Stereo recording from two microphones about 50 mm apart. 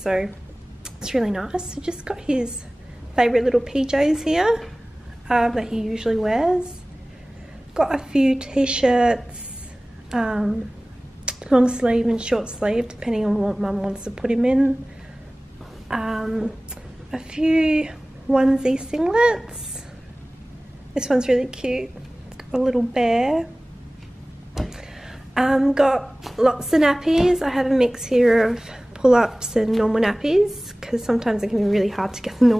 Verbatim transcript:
So it's really nice. So just got his favourite little P Js here um, that he usually wears. Got a few t-shirts, um, long sleeve and short sleeve, depending on what Mum wants to put him in. Um, a few onesie singlets. This one's really cute. Got a little bear. Um, got lots of nappies. I have a mix here of pull-ups and normal nappies because sometimes it can be really hard to get the normal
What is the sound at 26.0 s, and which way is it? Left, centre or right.
A woman's voice, centre.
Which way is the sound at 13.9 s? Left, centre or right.
Centre.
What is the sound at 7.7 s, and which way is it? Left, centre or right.
A woman's voice, centre.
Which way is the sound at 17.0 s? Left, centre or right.
Centre.